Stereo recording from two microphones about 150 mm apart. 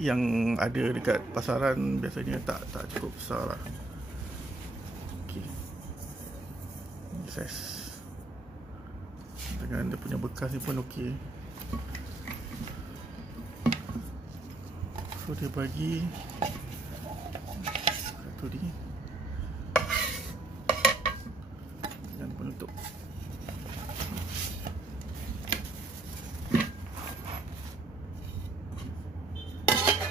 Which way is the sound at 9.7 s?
10° right (ahead or behind).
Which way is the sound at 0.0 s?
Centre (ahead or behind).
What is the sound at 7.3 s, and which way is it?
Speech, 5° right (ahead or behind).